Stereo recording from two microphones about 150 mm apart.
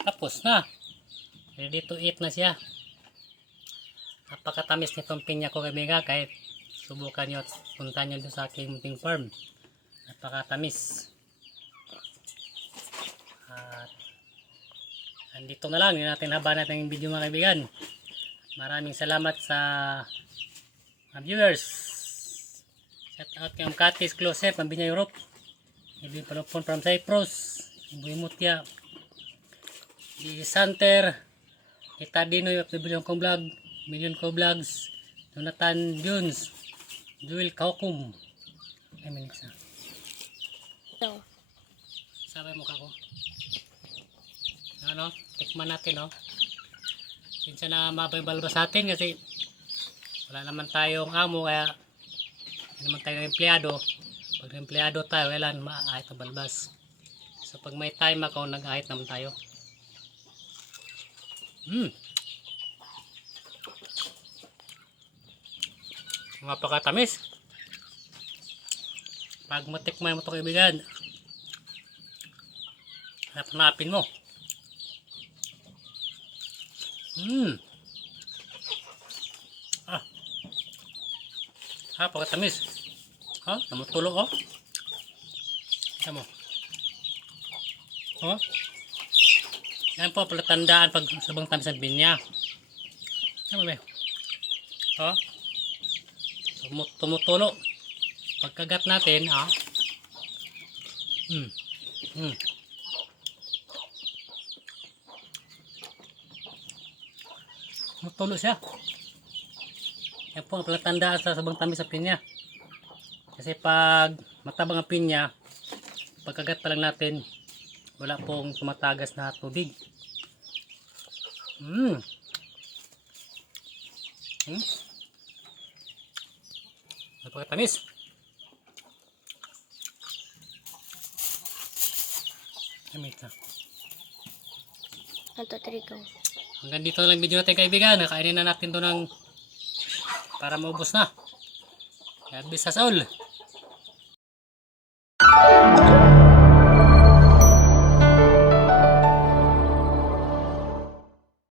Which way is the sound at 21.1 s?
10° right (ahead or behind).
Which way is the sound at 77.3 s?
10° right (ahead or behind).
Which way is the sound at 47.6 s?
Centre (ahead or behind).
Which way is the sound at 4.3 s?
20° right (ahead or behind).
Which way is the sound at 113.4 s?
15° right (ahead or behind).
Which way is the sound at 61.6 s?
15° right (ahead or behind).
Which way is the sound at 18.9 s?
10° right (ahead or behind).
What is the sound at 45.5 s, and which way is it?
Speech, 10° left (ahead or behind).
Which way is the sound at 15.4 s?
20° right (ahead or behind).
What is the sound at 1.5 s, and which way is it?
Speech, 25° right (ahead or behind).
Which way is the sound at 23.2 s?
5° left (ahead or behind).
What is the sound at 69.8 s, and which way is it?
Speech, 10° right (ahead or behind).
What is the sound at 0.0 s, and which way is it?
Speech, 40° right (ahead or behind).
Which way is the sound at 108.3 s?
20° right (ahead or behind).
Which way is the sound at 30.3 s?
15° right (ahead or behind).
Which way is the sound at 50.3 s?
5° right (ahead or behind).